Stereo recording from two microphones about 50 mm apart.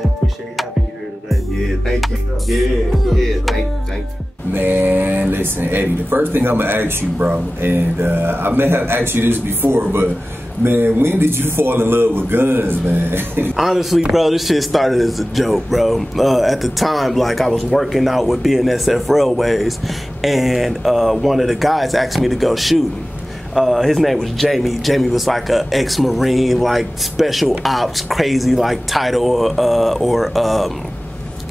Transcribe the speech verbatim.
I appreciate having you here today. Yeah, thank you. Yeah, yeah, thank, thank you. Man, listen, Eddie, the first thing I'm gonna ask you, bro, and uh, I may have asked you this before, but man, when did you fall in love with guns, man? Honestly, bro, this shit started as a joke, bro. Uh, at the time, like, I was working out with B N S F Railways, and uh, one of the guys asked me to go shooting. Uh, his name was Jamie. Jamie was like a ex-Marine, like special ops, crazy like title, uh, or um,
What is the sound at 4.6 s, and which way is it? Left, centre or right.
Speech, right.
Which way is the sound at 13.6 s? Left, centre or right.
Centre.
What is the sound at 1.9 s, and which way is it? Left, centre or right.
Music, centre.